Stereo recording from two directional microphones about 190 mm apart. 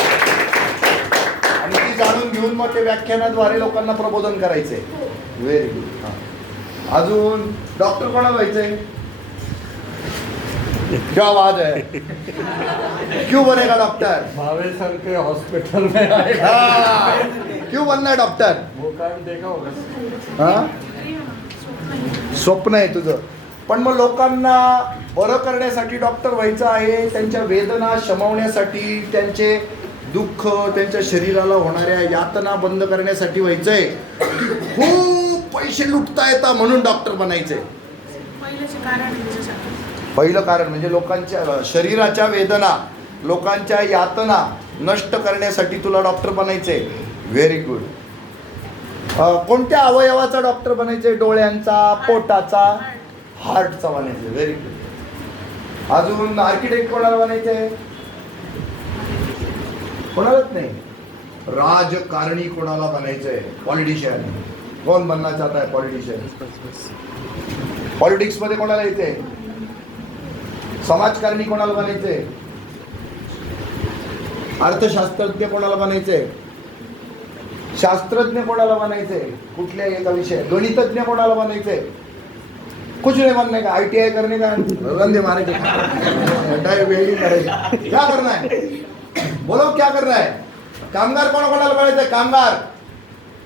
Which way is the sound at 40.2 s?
15° right (ahead or behind).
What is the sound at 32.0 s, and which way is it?
Speech, 25° right (ahead or behind).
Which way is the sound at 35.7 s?
20° right (ahead or behind).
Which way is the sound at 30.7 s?
15° right (ahead or behind).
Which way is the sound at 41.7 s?
10° right (ahead or behind).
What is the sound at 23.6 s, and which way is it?
A man's voice, 15° right (ahead or behind).